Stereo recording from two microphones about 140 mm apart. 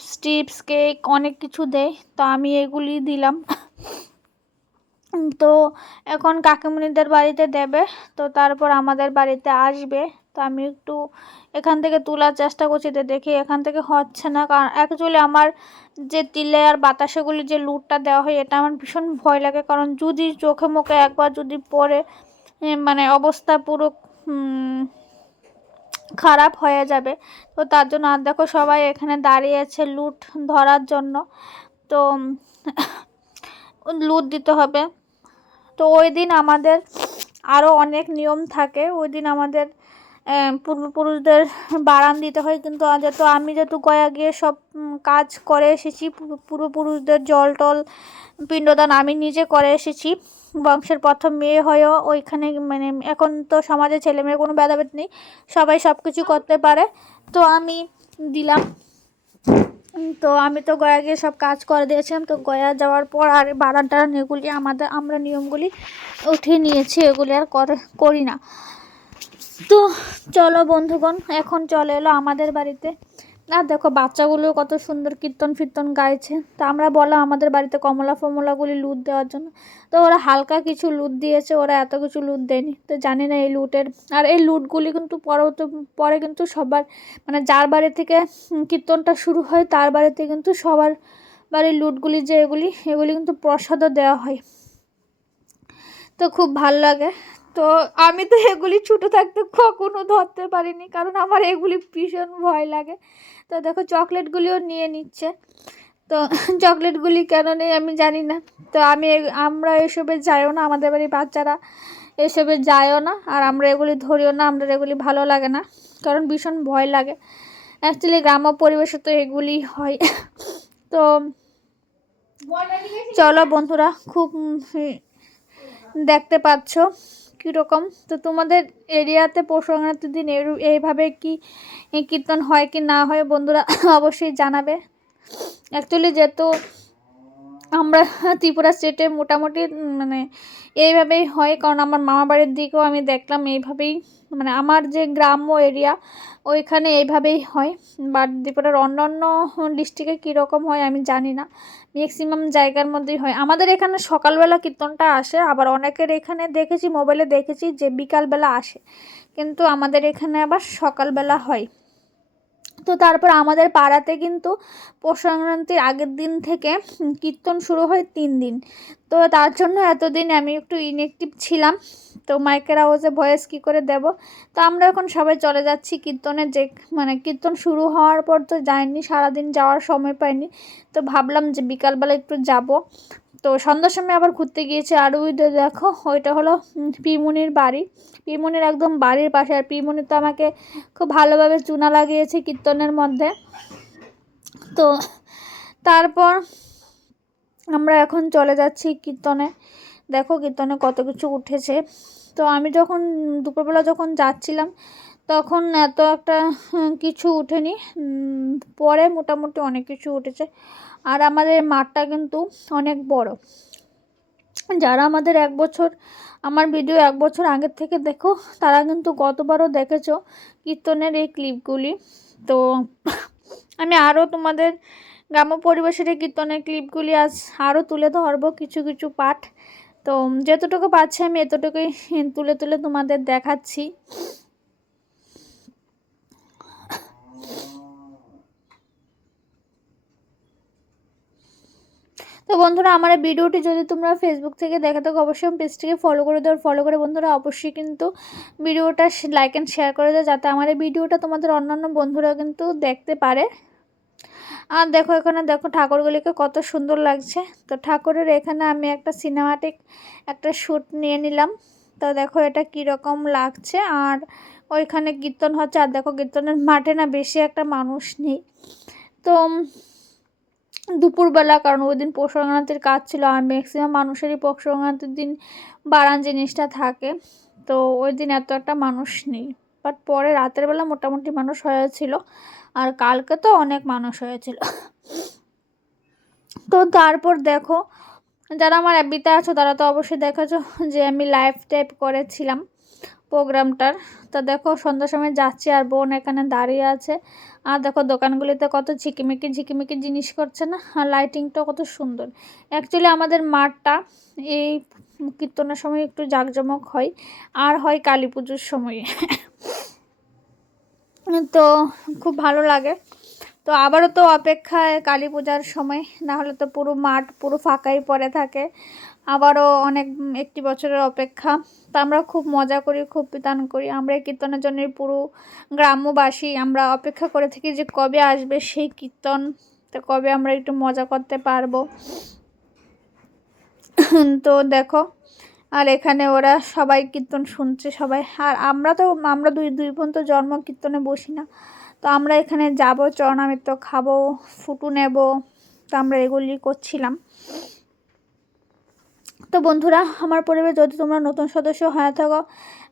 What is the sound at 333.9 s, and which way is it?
A woman's voice, 15° right (ahead or behind).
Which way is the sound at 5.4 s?
Centre (ahead or behind).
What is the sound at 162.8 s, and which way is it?
A woman's voice, 25° right (ahead or behind).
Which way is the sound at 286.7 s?
10° right (ahead or behind).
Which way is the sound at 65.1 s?
25° left (ahead or behind).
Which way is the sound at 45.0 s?
Centre (ahead or behind).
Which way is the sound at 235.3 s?
25° right (ahead or behind).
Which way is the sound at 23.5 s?
5° right (ahead or behind).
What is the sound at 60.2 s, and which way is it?
Speech, 15° left (ahead or behind).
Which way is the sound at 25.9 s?
5° right (ahead or behind).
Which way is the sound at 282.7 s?
15° right (ahead or behind).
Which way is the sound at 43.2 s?
Centre (ahead or behind).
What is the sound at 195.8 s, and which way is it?
A woman's voice, 15° right (ahead or behind).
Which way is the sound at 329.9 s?
10° right (ahead or behind).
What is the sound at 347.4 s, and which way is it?
Sniff, 20° right (ahead or behind).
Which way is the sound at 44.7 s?
15° right (ahead or behind).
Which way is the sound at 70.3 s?
10° right (ahead or behind).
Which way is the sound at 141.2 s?
20° right (ahead or behind).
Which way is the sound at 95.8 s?
20° right (ahead or behind).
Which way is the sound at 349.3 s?
20° right (ahead or behind).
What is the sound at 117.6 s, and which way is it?
A woman's voice, 25° right (ahead or behind).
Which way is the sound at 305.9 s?
20° right (ahead or behind).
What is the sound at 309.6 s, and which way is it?
Cough, 20° right (ahead or behind).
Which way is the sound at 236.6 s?
20° right (ahead or behind).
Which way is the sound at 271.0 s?
20° right (ahead or behind).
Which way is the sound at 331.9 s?
25° right (ahead or behind).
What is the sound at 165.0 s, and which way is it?
A woman's voice, 20° right (ahead or behind).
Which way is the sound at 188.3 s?
25° right (ahead or behind).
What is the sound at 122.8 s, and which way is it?
Speech, 20° right (ahead or behind).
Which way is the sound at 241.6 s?
20° right (ahead or behind).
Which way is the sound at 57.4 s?
20° left (ahead or behind).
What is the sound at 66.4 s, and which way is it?
Speech, 5° left (ahead or behind).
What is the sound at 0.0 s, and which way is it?
Speech, centre (ahead or behind).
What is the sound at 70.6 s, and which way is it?
A woman's voice, 10° right (ahead or behind).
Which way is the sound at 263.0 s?
20° right (ahead or behind).